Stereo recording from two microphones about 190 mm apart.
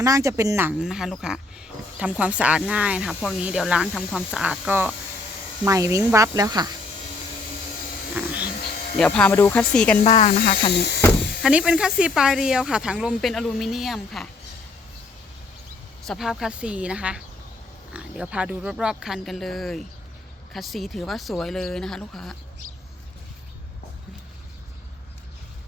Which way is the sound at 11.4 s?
5° right (ahead or behind).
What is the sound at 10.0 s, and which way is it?
Speech, 35° left (ahead or behind).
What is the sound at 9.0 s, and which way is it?
Speech, 5° left (ahead or behind).